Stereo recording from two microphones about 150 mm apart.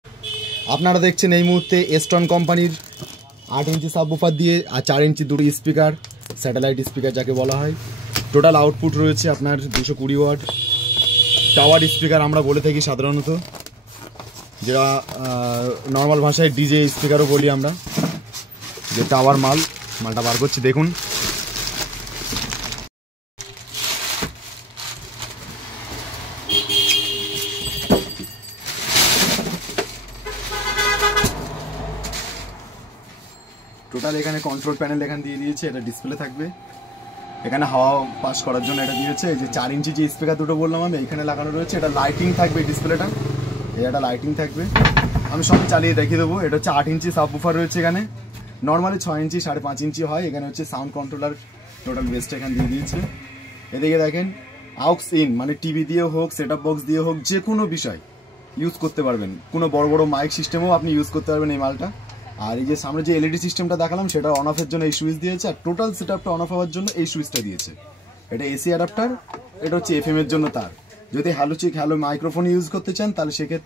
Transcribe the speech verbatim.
আপনারা দেখছেন এই মুহূর্তে এস্টন কোম্পানির আট ইঞ্চি সাবওুফার দিয়ে আর চার ইঞ্চি দুটি স্পিকার, স্যাটেলাইট স্পিকার যাকে বলা হয়। টোটাল আউটপুট রয়েছে আপনার দুশো কুড়ি ওয়াট। টাওয়ার স্পিকার আমরা বলে থাকি সাধারণত, যেটা নর্মাল ভাষায় ডিজে স্পিকারও বলি আমরা। যে টাওয়ার মাল মালটা বার করছি দেখুন। টোটাল এখানে কন্ট্রোল প্যানেল এখানে দিয়ে দিয়েছে, এটা ডিসপ্লে থাকবে। এখানে হাওয়া পাস করার জন্য এটা দিয়েছে। এই যে চার ইঞ্চি যে স্পিকার দুটো বললাম আমি এখানে লাগানো রয়েছে, এটা লাইটিং থাকবে ডিসপ্লেটা, এই একটা লাইটিং থাকবে। আমি সব চালিয়ে দেখিয়ে দেবো। এটা হচ্ছে আট ইঞ্চি সাবওুফার রয়েছে এখানে, নর্মালি ছয় ইঞ্চি সাড়ে পাঁচ ইঞ্চি হয়। এখানে হচ্ছে সাউন্ড কন্ট্রোলার টোটাল বেসটা এখানে দিয়ে দিয়েছে। এদিকে দেখেন আউক্স ইন, মানে টিভি দিয়ে হোক, সেট আপ বক্স দিয়ে হোক, যে কোনো বিষয় ইউজ করতে পারবেন। কোনো বড় বড় মাইক সিস্টেমও আপনি ইউজ করতে পারবেন এই মালটা। আর এই যে সামনে যে এলইডি সিস্টেমটা দেখালাম সেটা অন অফের জন্য এই সুইচ দিয়েছে, আর টোটাল সেটআপটা অন অফ হওয়ার জন্য এই সুইচটা দিয়েছে। এটা এসি অ্যাডাপ্টার, এটা হচ্ছে এফএম এর জন্য তার। যদি হ্যালো চিক হ্যালো মাইক্রোফোন ইউজ করতে চান তাহলে সেক্ষেত্রে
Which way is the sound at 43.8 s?
20° left (ahead or behind).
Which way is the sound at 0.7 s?
30° right (ahead or behind).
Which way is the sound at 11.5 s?
45° right (ahead or behind).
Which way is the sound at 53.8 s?
25° left (ahead or behind).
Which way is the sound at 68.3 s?
20° left (ahead or behind).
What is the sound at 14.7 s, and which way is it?
Speech, 50° right (ahead or behind).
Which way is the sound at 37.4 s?
15° left (ahead or behind).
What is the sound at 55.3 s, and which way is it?
Speech, 25° left (ahead or behind).